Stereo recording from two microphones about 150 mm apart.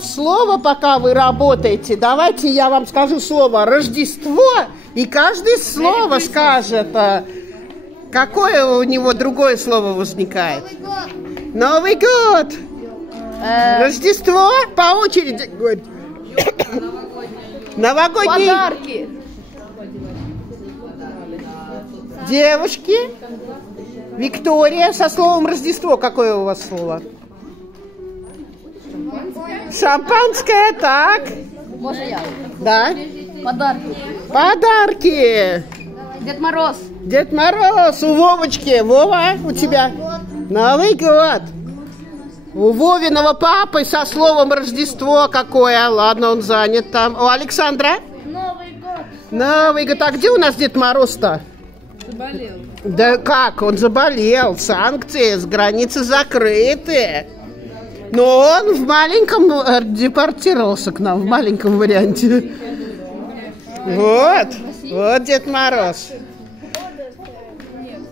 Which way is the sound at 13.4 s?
10° left (ahead or behind).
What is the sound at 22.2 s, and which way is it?
A woman's voice, 10° right (ahead or behind).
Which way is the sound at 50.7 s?
20° right (ahead or behind).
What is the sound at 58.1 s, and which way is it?
A man's voice, centre (ahead or behind).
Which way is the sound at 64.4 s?
60° right (ahead or behind).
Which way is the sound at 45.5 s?
Centre (ahead or behind).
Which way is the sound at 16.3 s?
20° left (ahead or behind).